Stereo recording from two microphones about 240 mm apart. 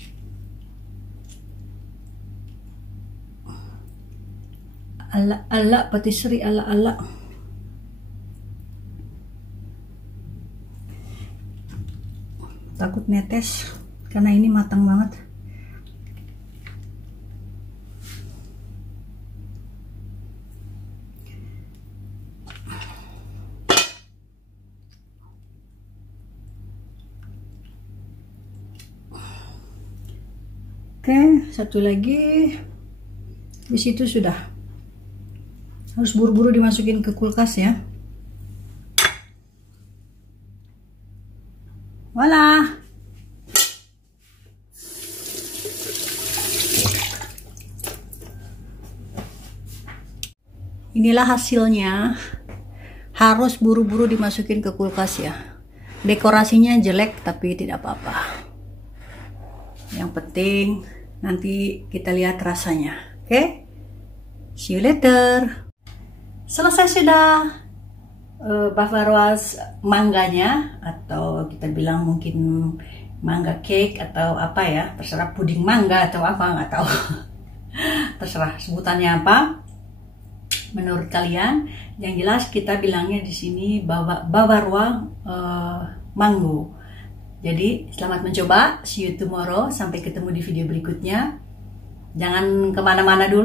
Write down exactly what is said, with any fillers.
Ala-ala, patisserie ala-ala. Takut netes karena ini matang banget. Oke, satu lagi. Di situ sudah. Harus buru-buru dimasukin ke kulkas ya. Voila. Inilah hasilnya. Harus buru-buru dimasukin ke kulkas ya. Dekorasinya jelek tapi tidak apa-apa. Yang penting nanti kita lihat rasanya. Oke? Okay? See you later. Selesai sudah uh, Bavaroise mangganya, atau kita bilang mungkin mangga cake atau apa ya, terserah, puding mangga atau apa, nggak tahu. Terserah sebutannya apa menurut kalian. Yang jelas kita bilangnya di sini Bavaroise uh, mango. Jadi selamat mencoba, see you tomorrow, sampai ketemu di video berikutnya. Jangan kemana-mana dulu.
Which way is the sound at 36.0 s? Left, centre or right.
Right.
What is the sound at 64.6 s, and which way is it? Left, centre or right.
Speech, centre.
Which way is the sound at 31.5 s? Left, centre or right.
Right.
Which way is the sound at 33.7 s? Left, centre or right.
Right.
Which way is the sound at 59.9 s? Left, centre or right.
Centre.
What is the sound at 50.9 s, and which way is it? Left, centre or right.
A man's voice, centre.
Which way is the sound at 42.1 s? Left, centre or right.
Centre.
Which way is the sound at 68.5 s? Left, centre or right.
Centre.